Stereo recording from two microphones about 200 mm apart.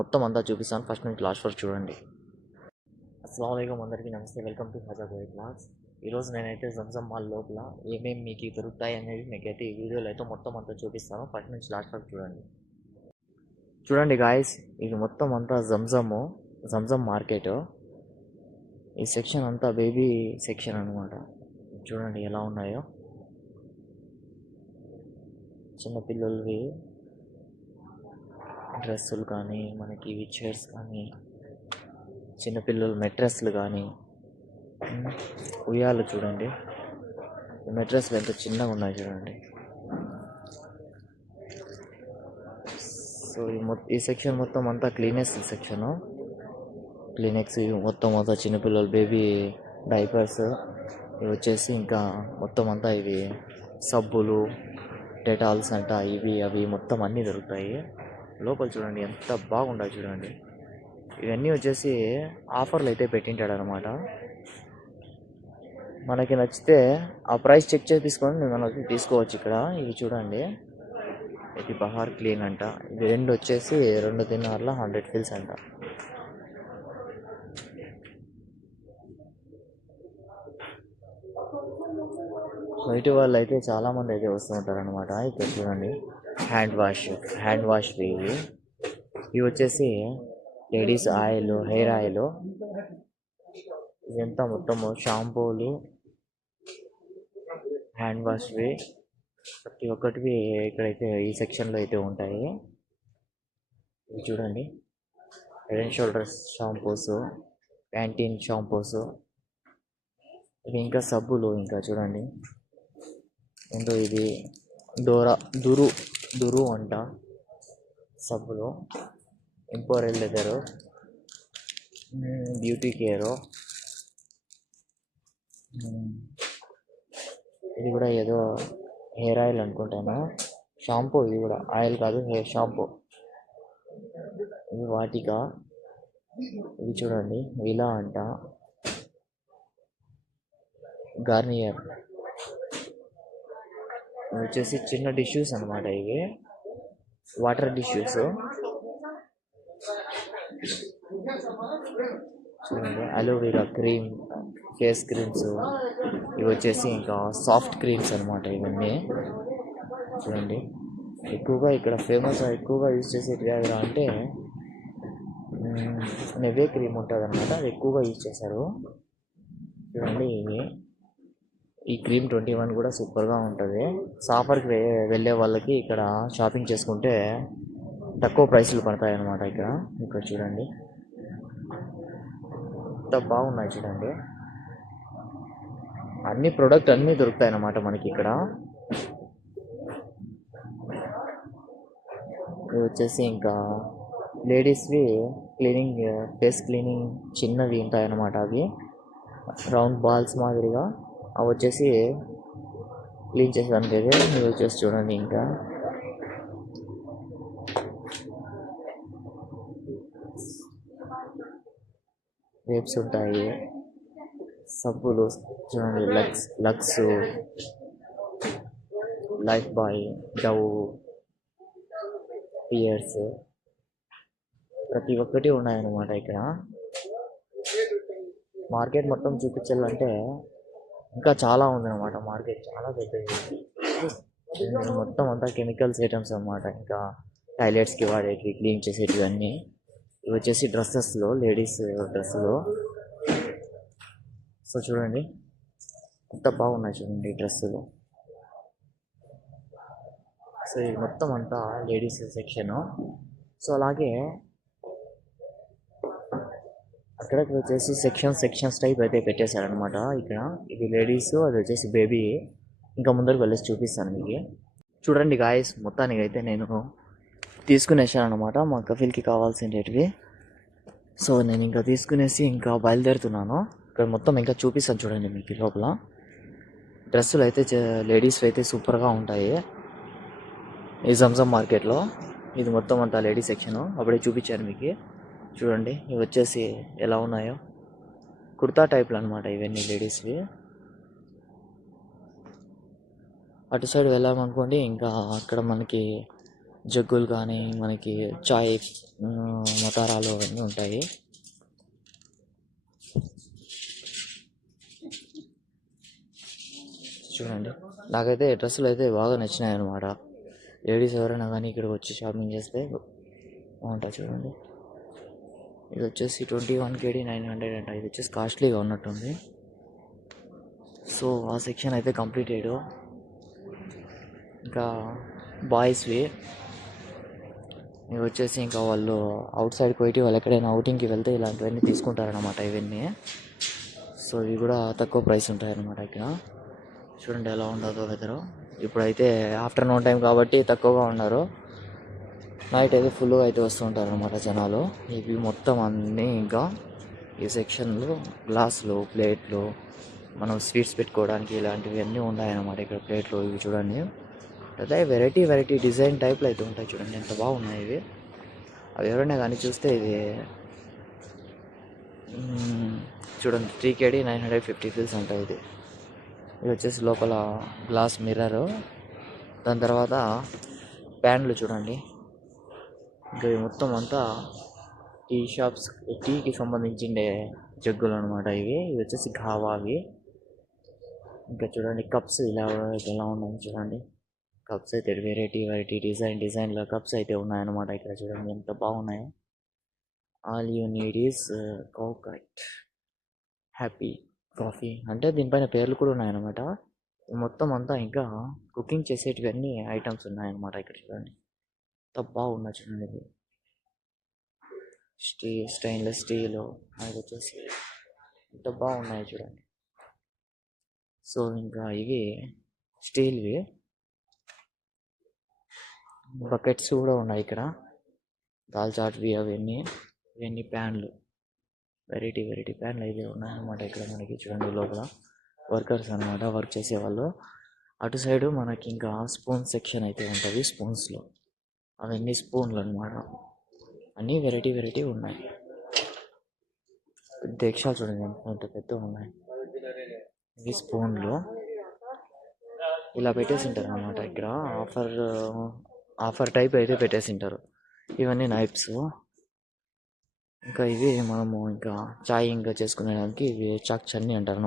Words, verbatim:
మొత్తం అంతా చూపిస్తాను, ఫస్ట్ నుంచి లాస్ట్ వరకు చూడండి. అస్సలాము అలైకుం అందరికీ నమస్తే, వెల్కమ్ టు ఖాజా గోయ్ బ్లాగ్స్. ఈరోజు నేనైతే జంజం మాల్ లోపల ఏమేమి మీకు దొరుకుతాయి అనేది మీకైతే ఈ వీడియోలో అయితే మొత్తం అంతా చూపిస్తాను, ఫస్ట్ నుంచి లాస్ట్ వరకు చూడండి. చూడండి గాయస్, ఇది మొత్తం అంతా జంజము జంజం మార్కెట్. ఈ సెక్షన్ అంతా బేబీ సెక్షన్ అనమాట. చూడండి ఎలా ఉన్నాయో, చిన్నపిల్లలవి డ్రెస్సులు కానీ, మనకి ఇవి చైర్స్ కానీ, చిన్నపిల్లల మెట్రెస్లు కానీ, ఉయ్యాలు చూడండి. ఈ మెట్రెస్లు ఎంత చిన్నగా ఉన్నాయి చూడండి. సో ఈ మొత్తం ఈ సెక్షన్ మొత్తం అంతా క్లీనెక్స్ సెక్షను. క్లీనెక్స్ మొత్తం అంతా చిన్నపిల్లల బేబీ డైపర్స్ ఇవి వచ్చేసి, ఇంకా మొత్తం అంతా ఇవి సబ్బులు, డెటాల్స్ అంట, ఇవి అవి మొత్తం అన్నీ దొరుకుతాయి. లోపల చూడండి ఎంత బాగుంటాయి చూడండి. ఇవన్నీ వచ్చేసి ఆఫర్లు అయితే పెట్టింటాడు అనమాట. మనకి నచ్చితే ఆ ప్రైస్ చెక్ చేసి తీసుకొని మనకి తీసుకోవచ్చు. ఇక్కడ ఇవి చూడండి, ఇది బహార్ క్లీన్ అంట. ఇవి రెండు వచ్చేసి రెండు దినార్ల హండ్రెడ్ ఫిల్స్ అంట. బయట వాళ్ళు అయితే చాలామంది అయితే వస్తూ ఉంటారు అనమాట. ఇక్కడ చూడండి హ్యాండ్ వాష్ హ్యాండ్ వాష్ ఇవి ఇవి వచ్చేసి లేడీస్ ఆయిల్, హెయిర్ ఆయిల్, ఇదంతా మొత్తము షాంపూలు, హ్యాండ్ వాష్వి ప్రతి ఒక్కటివి ఇక్కడైతే ఈ సెక్షన్లో అయితే ఉంటాయి. ఇవి చూడండి, head and shoulders shampoos, Pantene shampoos, ఇవి ఇంకా సబ్బులు. ఇంకా చూడండి ఏంటో ఇది డోరా దురు దురు అంట సబ్బులు, ఇంపోరియల్ లెదరు, బ్యూటీ కేరు, ఇది కూడా ఏదో హెయిర్ ఆయిల్ అనుకుంటాను, షాంపూ. ఇది కూడా ఆయిల్ కాదు, హెయిర్ షాంపూ. ఇది వాటికా, ఇది చూడండి విలా అంట, గార్నియర్. ఇవి వచ్చేసి చిన్న డిష్యూస్ అనమాట, ఇవి వాటర్ డిష్యూస్ చూడండి. అలోవెరా క్రీమ్, ఫేస్ క్రీమ్స్, ఇవి వచ్చేసి ఇంకా సాఫ్ట్ క్రీమ్స్ అనమాట. ఇవన్నీ చూడండి. ఎక్కువగా ఇక్కడ ఫేమస్ ఎక్కువగా యూజ్ చేసేది కాదు అంటే నెవే క్రీమ్ ఉంటుంది అనమాట, అది ఎక్కువగా యూజ్ చేశారు. చూడండి ఇవి ఈ క్రీమ్ ట్వంటీ వన్ కూడా సూపర్గా ఉంటుంది. సాఫర్కి వెళ్ళే వాళ్ళకి ఇక్కడ షాపింగ్ చేసుకుంటే తక్కువ ప్రైస్లు పడతాయి అన్నమాట. ఇక్కడ ఇక్కడ చూడండి ఎంత బాగున్నాయి చూడండి. అన్ని ప్రోడక్ట్ అన్నీ దొరుకుతాయి అన్నమాట మనకి ఇక్కడ. ఇది వచ్చేసి ఇంకా లేడీస్వి క్లీనింగ్, ఫేస్ క్లీనింగ్ చిన్నవి ఉంటాయి అన్నమాట. అవి రౌండ్ బాల్స్ మాదిరిగా అవి వచ్చేసి క్లీన్ చేసేదానికి అయితే ఇవి వచ్చేసి చూడండి. ఇంకా వేప్స్ ఉంటాయి, సబ్బులు చూడండి, Lux Lux life boy, Dove, Pierce ప్రతి ఒక్కటి ఉన్నాయన్నమాట ఇక్కడ. మార్కెట్ మొత్తం చూపించాలంటే ఇంకా చాలా ఉందన్నమాట. మార్కెట్ చాలా పెద్దది, మొత్తం అంతా కెమికల్స్ ఐటమ్స్ అన్నమాట. ఇంకా టాయిలెట్స్కి వాడేటివి, క్లీన్ చేసేటివి అన్నీ. ఇవి వచ్చేసి డ్రెస్సెస్లో, లేడీస్ డ్రెస్సులో. సో చూడండి ఎంత బాగున్నాయి చూడండి డ్రెస్సులు. సో ఇది మొత్తం అంతా లేడీస్ సెక్షను. సో అలాగే అక్కడికి వచ్చేసి సెక్షన్ సెక్షన్స్ టైప్ అయితే పెట్టేశారనమాట. ఇక్కడ ఇది లేడీస్, అది వచ్చేసి బేబీ. ఇంకా ముందరకు వెళ్ళేసి చూపిస్తాను మీకు. చూడండి గాయస్, మొత్తానికి అయితే నేను తీసుకునేసాను అనమాట మా కఫిల్కి కావాల్సినవి. సో నేను ఇంకా తీసుకునేసి ఇంకా బయలుదేరుతున్నాను. ఇక్కడ మొత్తం ఇంకా చూపిస్తాను చూడండి మీకు. లోపల డ్రెస్సులు అయితే లేడీస్ అయితే సూపర్గా ఉంటాయి ఈ జంజమ్ మార్కెట్లో. ఇది మొత్తం అంతా లేడీస్ సెక్షను, అప్పుడే చూపించాను మీకు. చూడండి ఇవి వచ్చేసి ఎలా ఉన్నాయో, కుర్తా టైప్లు అనమాట ఇవన్నీ లేడీస్వి. అటు సైడ్ వెళ్ళామనుకోండి, ఇంకా అక్కడ మనకి జగ్గులు కానీ మనకి చాయ్ మతారాలు అవన్నీ ఉంటాయి. చూడండి నాకైతే డ్రెస్సులు అయితే బాగా నచ్చినాయి అనమాట. లేడీస్ ఎవరైనా కానీ ఇక్కడికి వచ్చి షాపింగ్ చేస్తే బాగుంటుంది. చూడండి ఇది వచ్చేసి ట్వంటీ వన్ కేడీ నైన్ హండ్రెడ్ అంట. ఇది వచ్చేసి కాస్ట్లీగా ఉన్నట్టుంది. సో ఆ సెక్షన్ అయితే కంప్లీటెడ్. ఇంకా బాయ్స్వి ఇవి వచ్చేసి ఇంకా వాళ్ళు అవుట్ సైడ్ పోయి వాళ్ళు ఎక్కడైనా అవుటింగ్కి వెళ్తే ఇలాంటివన్నీ తీసుకుంటారనమాట ఇవన్నీ. సో ఇవి కూడా తక్కువ ప్రైస్ ఉంటాయన్నమాట ఇక్కడ. చూడండి ఎలా ఉండదో వెదరు. ఇప్పుడైతే ఆఫ్టర్నూన్ టైం కాబట్టి తక్కువగా ఉన్నారు. నైట్ అయితే ఫుల్గా అయితే వస్తూ ఉంటారు అనమాట జనాలు. ఇవి మొత్తం అన్నీ ఇంకా ఈ సెక్షన్లో గ్లాసులు, ప్లేట్లు, మనం స్వీట్స్ పెట్టుకోవడానికి ఇలాంటివి అన్నీ ఉన్నాయన్నమాట ఇక్కడ. ప్లేట్లు ఇవి చూడండి, అదే వెరైటీ వెరైటీ డిజైన్ టైప్లో అయితే ఉంటాయి. చూడండి ఎంత బాగున్నాయి ఇవి. అవి ఎవరైనా కానీ చూస్తే ఇది చూడండి three కేడీ nine hundred fifty feels ఉంటాయి. ఇది ఇది వచ్చేసి లోపల గ్లాస్ మిర్రరు. దాని తర్వాత ప్యాంట్లు చూడండి. ఇంకా మొత్తం అంతా టీ షాప్స్, టీకి సంబంధించిండే జగ్గులు అనమాట ఇవి. ఇవి వచ్చేసి ఘావావి. ఇంకా చూడండి కప్స్ ఇలా ఎలా ఉన్నాయి చూడండి. కప్స్ అయితే వెరైటీ వెరైటీ డిజైన్ డిజైన్లో కప్స్ అయితే ఉన్నాయన్నమాట ఇక్కడ. చూడండి ఎంత బాగున్నాయో. All you need is కోకట్ happy coffee అంటే దీనిపైన పేర్లు కూడా ఉన్నాయన్నమాట. మొత్తం అంతా ఇంకా కుకింగ్ చేసేటివన్నీ ఐటమ్స్ ఉన్నాయన్నమాట ఇక్కడ. చూడండి ఎంత బాగున్నా చూడండి. ఇది స్టీ స్టెయిన్లెస్ స్టీలు అది వచ్చేసి ఎంత బాగున్నాయి చూడండి. సో ఇంకా ఇవి స్టీల్వి బకెట్స్ కూడా ఉన్నాయి ఇక్కడ. దాల్ చాట్వి అవన్నీ ఇవన్నీ ప్యాన్లు, వెరైటీ వెరైటీ ప్యాన్లు అయితే ఉన్నాయన్నమాట ఇక్కడ మనకి. చూడండి లోపల వర్కర్స్ అనమాట, వర్క్ చేసేవాళ్ళు. అటు సైడు మనకి ఇంకా స్పూన్ సెక్షన్ అయితే ఉంటుంది. స్పూన్స్లో అవన్నీ స్పూన్లు అనమాట. అన్నీ వెరైటీ వెరైటీ ఉన్నాయి. దేక్షాలు చూడండి ఎంత పెద్దగా ఉన్నాయి. ఇవి స్పూన్లు ఇలా పెట్టేసి ఉంటారు అనమాట ఇక్కడ. ఆఫర్ ఆఫర్ టైప్ అయితే పెట్టేసి ఉంటారు. ఇవన్నీ నైఫ్స్. ఇంకా ఇవి మనము ఇంకా చాయ్ ఇంకా చేసుకునేదానికి ఇవి చాక్ చన్నీ అంటారు.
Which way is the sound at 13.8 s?
10° left (ahead or behind).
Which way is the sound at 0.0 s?
5° left (ahead or behind).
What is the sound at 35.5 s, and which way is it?
Speech, 15° left (ahead or behind).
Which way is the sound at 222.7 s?
20° left (ahead or behind).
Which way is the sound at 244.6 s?
10° left (ahead or behind).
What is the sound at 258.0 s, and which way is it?
Speech, 10° left (ahead or behind).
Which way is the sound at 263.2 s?
10° left (ahead or behind).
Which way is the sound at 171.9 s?
25° left (ahead or behind).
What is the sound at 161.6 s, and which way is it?
Speech, 30° left (ahead or behind).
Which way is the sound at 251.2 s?
15° right (ahead or behind).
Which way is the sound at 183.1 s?
10° left (ahead or behind).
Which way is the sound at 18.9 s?
20° left (ahead or behind).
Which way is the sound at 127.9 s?
20° left (ahead or behind).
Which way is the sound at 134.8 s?
25° left (ahead or behind).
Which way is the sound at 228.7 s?
15° left (ahead or behind).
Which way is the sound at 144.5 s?
10° left (ahead or behind).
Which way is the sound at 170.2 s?
20° left (ahead or behind).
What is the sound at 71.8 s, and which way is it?
Speech, 10° left (ahead or behind).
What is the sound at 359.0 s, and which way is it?
Speech, centre (ahead or behind).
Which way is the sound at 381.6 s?
10° left (ahead or behind).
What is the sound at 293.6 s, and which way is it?
Speech, 30° left (ahead or behind).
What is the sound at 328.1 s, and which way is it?
Speech, 10° left (ahead or behind).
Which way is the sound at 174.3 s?
10° left (ahead or behind).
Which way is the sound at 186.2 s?
20° left (ahead or behind).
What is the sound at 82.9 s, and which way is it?
Speech, 25° left (ahead or behind).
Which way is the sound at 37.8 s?
20° left (ahead or behind).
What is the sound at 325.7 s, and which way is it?
Speech, 5° left (ahead or behind).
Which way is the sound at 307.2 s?
20° left (ahead or behind).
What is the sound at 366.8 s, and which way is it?
Speech, 10° left (ahead or behind).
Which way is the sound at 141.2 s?
15° left (ahead or behind).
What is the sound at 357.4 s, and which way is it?
Speech, centre (ahead or behind).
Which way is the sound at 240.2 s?
20° left (ahead or behind).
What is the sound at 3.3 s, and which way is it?
Speech, 10° left (ahead or behind).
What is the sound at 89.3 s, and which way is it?
Speech, 10° left (ahead or behind).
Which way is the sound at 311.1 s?
20° left (ahead or behind).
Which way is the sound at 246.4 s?
15° left (ahead or behind).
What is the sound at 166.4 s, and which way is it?
Speech, 20° left (ahead or behind).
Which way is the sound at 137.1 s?
15° left (ahead or behind).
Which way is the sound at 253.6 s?
Centre (ahead or behind).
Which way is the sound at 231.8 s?
5° right (ahead or behind).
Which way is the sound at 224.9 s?
25° left (ahead or behind).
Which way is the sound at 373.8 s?
10° right (ahead or behind).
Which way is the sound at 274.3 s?
20° left (ahead or behind).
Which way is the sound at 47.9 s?
35° left (ahead or behind).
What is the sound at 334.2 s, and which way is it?
Speech, 15° left (ahead or behind).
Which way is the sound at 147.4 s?
15° left (ahead or behind).